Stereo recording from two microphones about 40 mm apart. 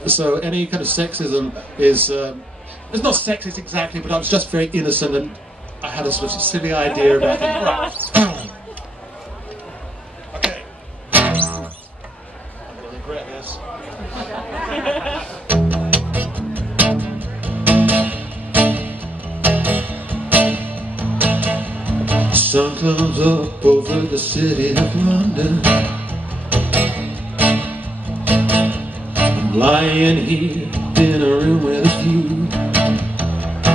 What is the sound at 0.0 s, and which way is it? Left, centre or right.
A man's voice, right.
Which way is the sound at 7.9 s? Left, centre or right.
Right.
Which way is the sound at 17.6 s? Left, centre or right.
Right.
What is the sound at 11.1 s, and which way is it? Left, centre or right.
Music, right.